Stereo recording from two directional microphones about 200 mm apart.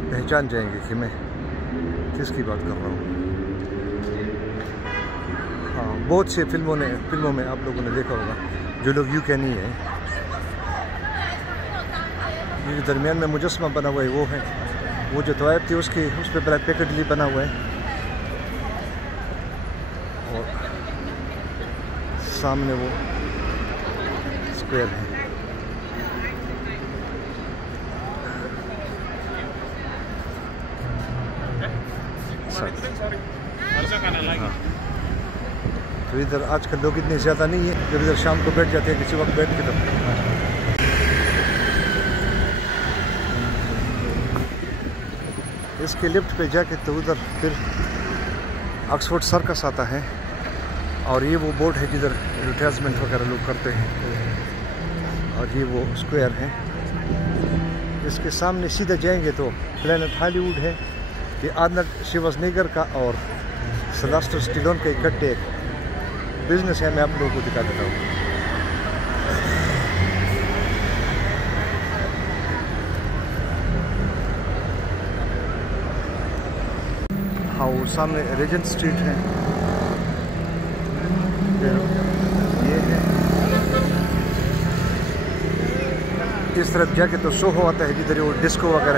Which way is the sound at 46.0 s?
15° left (ahead or behind).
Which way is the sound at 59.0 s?
20° left (ahead or behind).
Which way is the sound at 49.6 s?
5° left (ahead or behind).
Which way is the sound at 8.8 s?
15° left (ahead or behind).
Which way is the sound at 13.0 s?
15° left (ahead or behind).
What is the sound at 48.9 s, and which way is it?
Speech, 30° left (ahead or behind).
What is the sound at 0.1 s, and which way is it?
Speech, 10° left (ahead or behind).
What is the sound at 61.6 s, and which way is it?
Speech, 20° left (ahead or behind).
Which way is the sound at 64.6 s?
20° left (ahead or behind).